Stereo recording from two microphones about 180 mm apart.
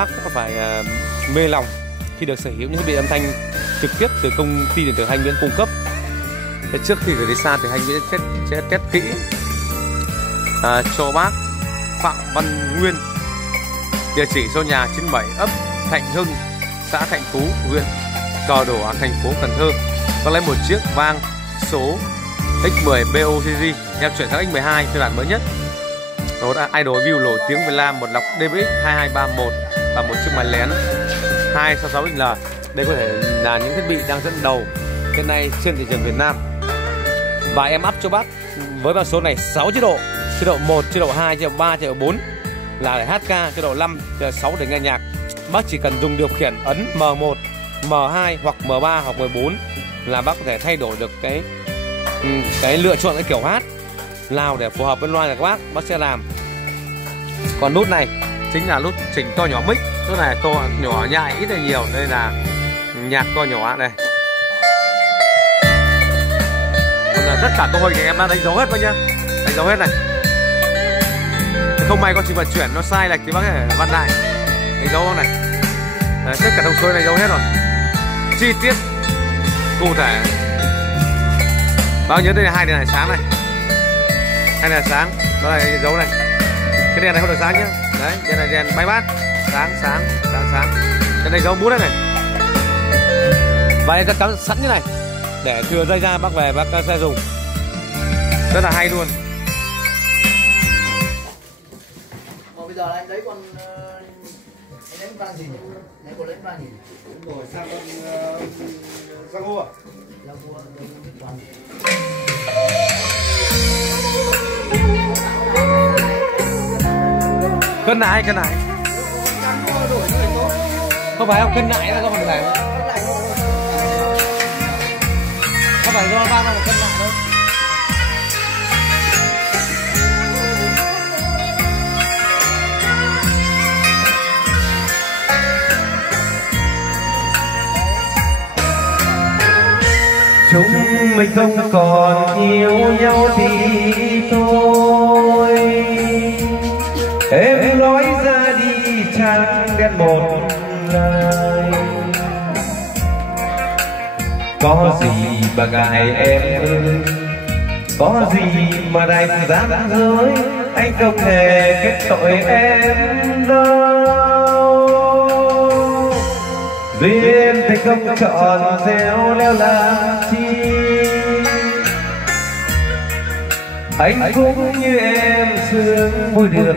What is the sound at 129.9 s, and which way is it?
Music, 20° right (ahead or behind).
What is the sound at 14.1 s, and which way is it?
Speech, centre (ahead or behind).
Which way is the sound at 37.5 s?
25° right (ahead or behind).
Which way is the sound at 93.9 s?
20° right (ahead or behind).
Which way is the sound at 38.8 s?
30° right (ahead or behind).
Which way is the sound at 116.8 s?
30° right (ahead or behind).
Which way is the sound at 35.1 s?
25° right (ahead or behind).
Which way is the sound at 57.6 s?
30° right (ahead or behind).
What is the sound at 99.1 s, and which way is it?
Music, 25° right (ahead or behind).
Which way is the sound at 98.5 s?
Centre (ahead or behind).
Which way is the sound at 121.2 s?
30° right (ahead or behind).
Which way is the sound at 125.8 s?
30° right (ahead or behind).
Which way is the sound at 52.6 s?
35° right (ahead or behind).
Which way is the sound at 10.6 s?
Centre (ahead or behind).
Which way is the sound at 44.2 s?
30° right (ahead or behind).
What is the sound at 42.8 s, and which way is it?
Music, 25° right (ahead or behind).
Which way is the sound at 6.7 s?
15° right (ahead or behind).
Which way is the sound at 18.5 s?
Centre (ahead or behind).